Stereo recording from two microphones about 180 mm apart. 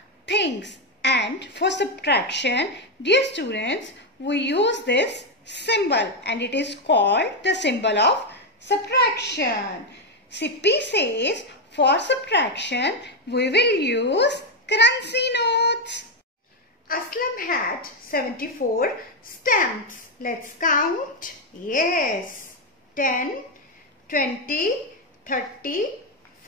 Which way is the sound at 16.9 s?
55° left (ahead or behind).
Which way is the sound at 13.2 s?
70° left (ahead or behind).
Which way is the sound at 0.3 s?
75° left (ahead or behind).